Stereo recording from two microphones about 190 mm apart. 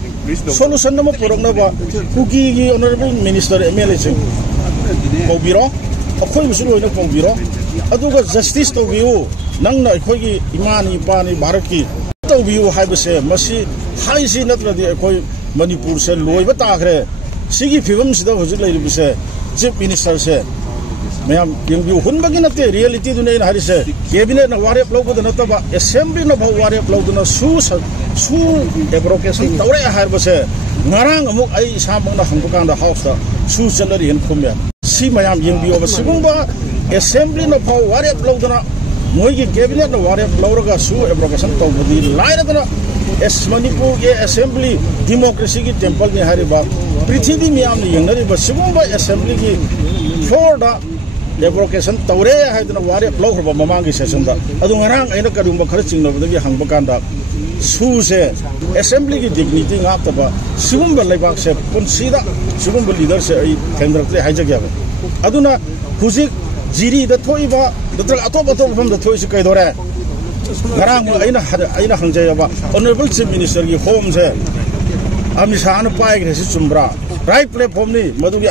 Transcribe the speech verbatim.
solution nama purok nama kuki ki honorable minister M L A sing pawbiro akhoi musul hoina pawbiro aduga justice to biu nang na akhoi ki imani pani bharat ki to biu haibase masi haisi natradi akhoi manipur se loiba takhre sigi phibam sida hojik lairibase chief minister se mayam yengbiu hunbagi nate reality dune na harise cabinet na warep lobda nataba assembly na bhaw warep lobduna su su abrocation tawre harbase ngarang amuk ai samang na hangbukan da house da su salary hen khumya si mayam yengbiu ba sigumba assembly na bhaw warep lobduna moi ki cabinet na warep lawraga su abrocation tawbudi lairagana as manipur ye assembly democracy ki temple ni hariba prithvi miyam ni yengnari ba sigumba assembly ki for da abrocation tawre haidna warep lawrba mamangi session da adu ngarang aina kadumba khara chingnabadagi hangbakan da su se assembly ki dignity ngaptaba sigumba laibak se punsida sigumba leader se ai kendrakle haijagya aduna hujik jiri da thoiba datra atop atop pham da thoi se kaidore ngarang aina aina hangjayaba honorable chief minister ki home se amisa na pai gre se chumbra right platform ni madugi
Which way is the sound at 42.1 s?
60° right (ahead or behind).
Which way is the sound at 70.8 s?
55° right (ahead or behind).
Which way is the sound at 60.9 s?
60° right (ahead or behind).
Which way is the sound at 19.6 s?
50° right (ahead or behind).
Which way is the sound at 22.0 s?
55° right (ahead or behind).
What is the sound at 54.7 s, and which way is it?
Speech, 65° right (ahead or behind).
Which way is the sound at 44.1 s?
55° right (ahead or behind).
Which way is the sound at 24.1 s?
60° right (ahead or behind).